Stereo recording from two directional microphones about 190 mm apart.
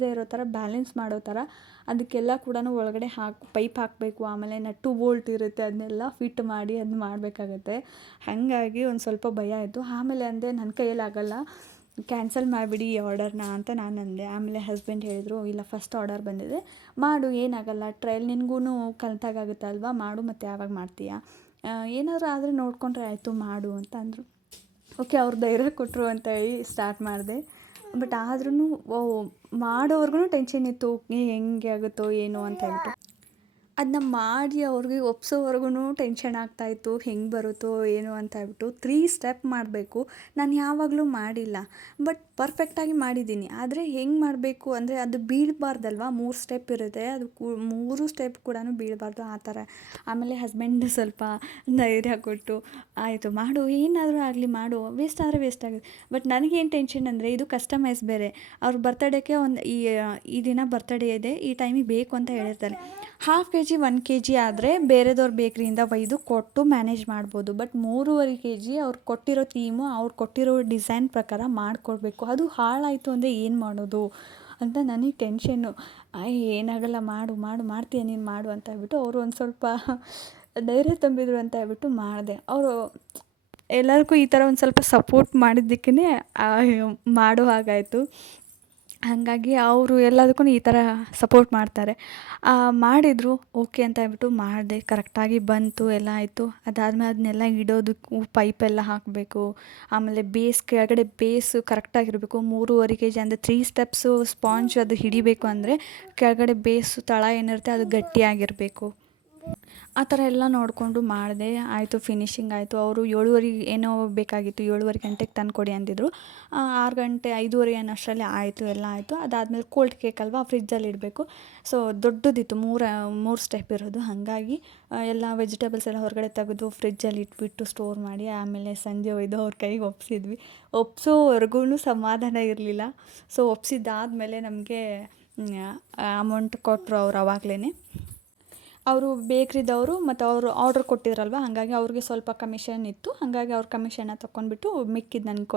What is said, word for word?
ಇರೋ ಥರ ಬ್ಯಾಲೆನ್ಸ್ ಮಾಡೋ ಥರ ಅದಕ್ಕೆಲ್ಲ ಕೂಡ ಒಳಗಡೆ ಹಾಕಿ ಪೈಪ್ ಹಾಕಬೇಕು. ಆಮೇಲೆ ನಟ್ಟು ಬೋಲ್ಟ್ ಇರುತ್ತೆ, ಅದನ್ನೆಲ್ಲ ಫಿಟ್ ಮಾಡಿ ಅದನ್ನ ಮಾಡಬೇಕಾಗತ್ತೆ. ಹಾಗಾಗಿ ಒಂದು ಸ್ವಲ್ಪ ಭಯ ಆಯಿತು. ಆಮೇಲೆ ಅಂದೆ ನನ್ನ ಕೈಯಲ್ಲಿ ಆಗೋಲ್ಲ, ಕ್ಯಾನ್ಸಲ್ ಮಾಡಿಬಿಡಿ ಈ ಆರ್ಡರ್ನ ಅಂತ ನಾನು ಅಂದೆ. ಆಮೇಲೆ ಹಸ್ಬೆಂಡ್ ಹೇಳಿದ್ರು, ಇಲ್ಲ ಫಸ್ಟ್ ಆರ್ಡರ್ ಬಂದಿದೆ, ಮಾಡು, ಏನಾಗಲ್ಲ, ಟ್ರಯಲ್ ನಿನಗೂ ಕಲಿತಾಗುತ್ತೆ ಅಲ್ವಾ, ಮಾಡು, ಮತ್ತು ಯಾವಾಗ ಮಾಡ್ತೀಯಾ, ಏನಾದರೂ ಆದರೆ ನೋಡಿಕೊಂಡ್ರೆ ಆಯಿತು, ಮಾಡು ಅಂತ ಅಂದರು. ಓಕೆ, ಅವ್ರು ಧೈರ್ಯ ಕೊಟ್ಟರು ಅಂತ ಹೇಳಿ ಸ್ಟಾರ್ಟ್ ಮಾಡಿದೆ. ಬಟ್ ಆದ್ರೂ ಮಾಡೋರ್ಗು ಟೆನ್ಷನ್ ಇತ್ತು, ಹೆಂಗೆ ಆಗುತ್ತೋ ಏನೋ ಅಂತ ಹೇಳ್ಬಿಟ್ಟು. ಅದನ್ನ ಮಾಡಿ ಅವ್ರಿಗೆ ಒಪ್ಸೋವರೆಗೂ ಟೆನ್ಷನ್ ಆಗ್ತಾಯಿತ್ತು, ಹೆಂಗೆ ಬರುತ್ತೋ ಏನೋ ಅಂತ ಹೇಳ್ಬಿಟ್ಟು. ತ್ರೀ ಸ್ಟೆಪ್ ಮಾಡಬೇಕು, ನಾನು ಯಾವಾಗಲೂ ಮಾಡಿಲ್ಲ, ಬಟ್ ಪರ್ಫೆಕ್ಟಾಗಿ ಮಾಡಿದ್ದೀನಿ. ಆದರೆ ಹೆಂಗೆ ಮಾಡಬೇಕು ಅಂದರೆ ಅದು ಬೀಳಬಾರ್ದಲ್ವ, ಮೂರು ಸ್ಟೆಪ್ ಇರುತ್ತೆ, ಅದು ಕೂ ಮೂರು ಸ್ಟೆಪ್ ಕೂಡ ಬೀಳಬಾರ್ದು ಆ ಥರ. ಆಮೇಲೆ ಹಸ್ಬೆಂಡ್ ಸ್ವಲ್ಪ ಧೈರ್ಯ ಕೊಟ್ಟು, ಆಯಿತು ಮಾಡು, ಏನಾದರೂ ಆಗಲಿ ಮಾಡು, ವೇಸ್ಟ್ ಆದರೆ ವೇಸ್ಟ್ ಆಗುತ್ತೆ. ಬಟ್ ನನಗೇನು ಟೆನ್ಷನ್ ಅಂದರೆ ಇದು ಕಸ್ಟಮೈಸ್ ಬೇರೆ, ಅವ್ರ ಬರ್ತಡೇಗೆ ಒಂದು ಈ ಈ ದಿನ ಬರ್ತಡೇ ಇದೆ, ಈ ಟೈಮಿಗೆ ಬೇಕು ಅಂತ ಹೇಳಿರ್ತಾರೆ. Half K G one K G ಆದರೆ ಬೇರೆದವ್ರ ಬೇಕ್ರಿಯಿಂದ ಒಯ್ದು ಕೊಟ್ಟು ಮ್ಯಾನೇಜ್ ಮಾಡ್ಬೋದು. ಬಟ್ ಮೂರುವರೆ ಕೆ ಜಿ ಅವ್ರು ಕೊಟ್ಟಿರೋ ಥೀಮು, ಅವ್ರು ಕೊಟ್ಟಿರೋ ಡಿಸೈನ್ ಪ್ರಕಾರ ಮಾಡಿಕೊಡ್ಬೇಕು. ಅದು ಹಾಳಾಯಿತು ಅಂದರೆ ಏನು ಮಾಡೋದು ಅಂತ ನನಗೆ ಟೆನ್ಷನ್ನು. ಆಯ್ ಏನಾಗಲ್ಲ, ಮಾಡು ಮಾಡು ಮಾಡ್ತೀಯ ನೀನು, ಮಾಡು ಅಂತ ಹೇಳ್ಬಿಟ್ಟು ಅವರು ಒಂದು ಸ್ವಲ್ಪ ಧೈರ್ಯ ತುಂಬಿದ್ರು ಅಂತ ಹೇಳ್ಬಿಟ್ಟು ಮಾಡಿದೆ. ಅವರು ಎಲ್ಲರಿಗೂ ಈ ಥರ ಒಂದು ಸ್ವಲ್ಪ ಸಪೋರ್ಟ್ ಮಾಡಿದ್ದಕ್ಕೇ ಮಾಡೋ ಹಾಗಾಯಿತು. ಹಾಗಾಗಿ ಅವರು ಎಲ್ಲದಕ್ಕೂ ಈ ಥರ ಸಪೋರ್ಟ್ ಮಾಡ್ತಾರೆ. ಮಾಡಿದರು, ಓಕೆ ಅಂತ ಹೇಳ್ಬಿಟ್ಟು ಮಾಡಿದೆ, ಕರೆಕ್ಟಾಗಿ ಬಂತು, ಎಲ್ಲ ಆಯಿತು. ಅದಾದಮೇಲೆ ಅದನ್ನೆಲ್ಲ ಇಡೋದಕ್ಕೂ ಪೈಪೆಲ್ಲ ಹಾಕಬೇಕು. ಆಮೇಲೆ ಬೇಸ್ ಕೆಳಗಡೆ ಬೇಸು ಕರೆಕ್ಟಾಗಿರಬೇಕು. ಮೂರುವರೆ ಕೆ ಜಿ ಅಂದರೆ ತ್ರೀ ಸ್ಟೆಪ್ಸು ಸ್ಪಾಂಜ್ ಅದು ಹಿಡಿಬೇಕು ಅಂದರೆ ಕೆಳಗಡೆ ಬೇಸು ತಳ ಏನಿರುತ್ತೆ ಅದು ಗಟ್ಟಿಯಾಗಿರಬೇಕು. ಆ ಥರ ಎಲ್ಲ ನೋಡಿಕೊಂಡು ಮಾಡಿದೆ. ಆಯಿತು, ಫಿನಿಶಿಂಗ್ ಆಯಿತು. ಅವರು ಏಳುವರೆಗೆ ಏನೋ ಬೇಕಾಗಿತ್ತು, ಏಳುವರೆ ಗಂಟೆಗೆ ತಂದು ಕೊಡಿ ಅಂದಿದ್ರು. ಆರು ಗಂಟೆ ಐದೂವರೆ ಏನೋ ಅಷ್ಟರಲ್ಲಿ ಆಯಿತು, ಎಲ್ಲ ಆಯಿತು. ಅದಾದಮೇಲೆ ಕೋಲ್ಡ್ ಕೇಕ್ ಅಲ್ವಾ, ಫ್ರಿಜ್ಜಲ್ಲಿ ಇಡಬೇಕು. ಸೊ ದೊಡ್ಡದಿತ್ತು, ಮೂರು ಮೂರು ಸ್ಟೆಪ್ ಇರೋದು. ಹಾಗಾಗಿ ಎಲ್ಲ ವೆಜಿಟೇಬಲ್ಸ್ ಎಲ್ಲ ಹೊರಗಡೆ ತೆಗೆದು ಫ್ರಿಜ್ಜಲ್ಲಿ ಇಟ್ಬಿಟ್ಟು ಸ್ಟೋರ್ ಮಾಡಿ ಆಮೇಲೆ ಸಂಜೆ ಒಯ್ದು ಅವ್ರ ಕೈಗೆ ಒಪ್ಪಿಸಿದ್ವಿ. ಒಪ್ಸೋವರೆಗೂ ಸಮಾಧಾನ ಇರಲಿಲ್ಲ. ಸೊ ಒಪ್ಸಿದ್ದಾದಮೇಲೆ ನಮಗೆ ಅಮೌಂಟ್ ಕೊಟ್ಟರು ಅವ್ರು ಅವಾಗಲೇ. ಅವರು ಬೇಕ್ರಿದವರು ಮತ್ತು ಅವರು ಆರ್ಡ್ರ್ ಕೊಟ್ಟಿದ್ರಲ್ವ, ಹಾಗಾಗಿ ಅವ್ರಿಗೆ ಸ್ವಲ್ಪ ಕಮಿಷನ್ ಇತ್ತು. ಹಾಗಾಗಿ ಅವ್ರ ಕಮಿಷನ್ನ ತೊಗೊಂಡ್ಬಿಟ್ಟು ಮಿಕ್ಕಿದ್ದು ನನಗೆ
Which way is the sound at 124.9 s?
35° right (ahead or behind).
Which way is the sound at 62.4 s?
40° right (ahead or behind).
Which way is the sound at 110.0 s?
50° right (ahead or behind).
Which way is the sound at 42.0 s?
20° right (ahead or behind).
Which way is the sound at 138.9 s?
30° right (ahead or behind).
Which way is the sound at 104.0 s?
45° right (ahead or behind).